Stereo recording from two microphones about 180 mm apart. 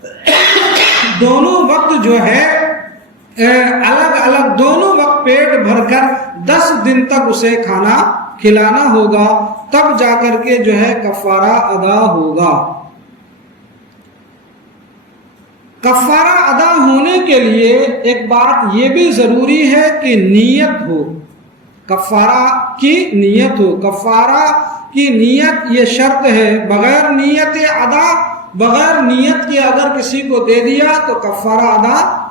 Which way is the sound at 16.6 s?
55° right (ahead or behind).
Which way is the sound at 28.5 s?
65° right (ahead or behind).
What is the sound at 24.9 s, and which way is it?
Speech, 55° right (ahead or behind).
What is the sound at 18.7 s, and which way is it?
Music, 60° right (ahead or behind).